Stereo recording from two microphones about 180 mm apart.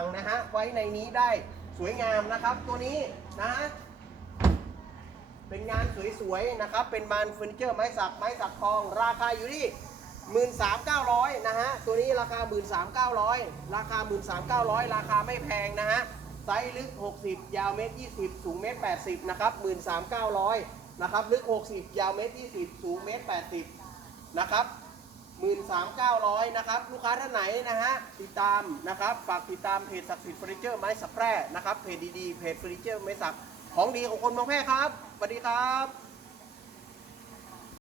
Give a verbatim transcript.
นะฮะไว้ในนี้ได้สวยงามนะครับตัวนี้นะฮะเป็นงานสวยๆนะครับเป็นบานเฟอร์นิเจอร์ไม้สักไม้สักทองราคาอยู่ที่ หนึ่งหมื่นสามพันเก้าร้อย นะฮะตัวนี้ราคา หนึ่งหมื่นสามพันเก้าร้อย ราคา หนึ่งหมื่นสามพันเก้าร้อย ราคาไม่แพงนะฮะไซส์ลึกหกสิบยาวเมตรยี่สิบสูงเมตรแปดสิบนะครับ หนึ่งหมื่นสามพันเก้าร้อย นะครับลึกหกสิบยาวเมตรยี่สิบสูงเมตรแปดสิบนะครับ หนึ่งหมื่นสามพันเก้าร้อย นะครับลูกค้าท่านไหนนะฮะติดตามนะครับฝากติดตามเพจศักดิ์สิทธิ์เฟอร์นิเจอร์ไม้สักแพร่นะครับเพจดีๆเพจเฟอร์นิเจอร์ไม้สักของดีของคนเมืองแพร่ครับสวัสดีครับ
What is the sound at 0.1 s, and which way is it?
A woman's voice, 10° right (ahead or behind).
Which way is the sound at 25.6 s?
25° right (ahead or behind).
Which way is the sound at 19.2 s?
10° right (ahead or behind).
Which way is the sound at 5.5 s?
15° right (ahead or behind).